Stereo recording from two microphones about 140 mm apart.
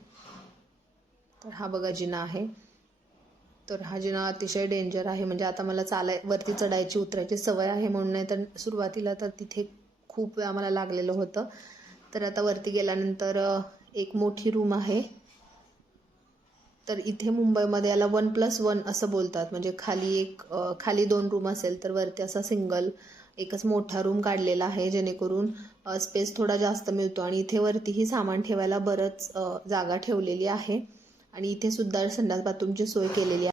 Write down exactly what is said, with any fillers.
तर हा बघा जिना आहे. तर हा जिना अतिशय डेंजर आहे. म्हणजे आता मला चालाय वरती चढायची उतरायची सवय आहे म्हणून, नाही तर सुरुवातीला तर तिथे खूप वेळा मला लागलेलं होतं. तर आता वरती गेल्यानंतर एक मोठी रूम आहे. तर इथे मुंबईमध्ये याला वन प्लस वन असं बोलतात. म्हणजे खाली एक खाली दोन रूम असेल तर वरती असा सिंगल एकच मोठा रूम काढलेला आहे, जेणेकरून स्पेस थोडा जास्त मिळतो. आणि इथे वरतीही सामान ठेवायला बरंच जागा ठेवलेली आहे. आणि इथे सुद्धा संडास बाथरूमची सोय केलेली आहे.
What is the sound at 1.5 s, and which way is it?
Speech, 25° right (ahead or behind).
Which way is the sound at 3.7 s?
25° right (ahead or behind).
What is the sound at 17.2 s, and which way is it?
Speech, 25° right (ahead or behind).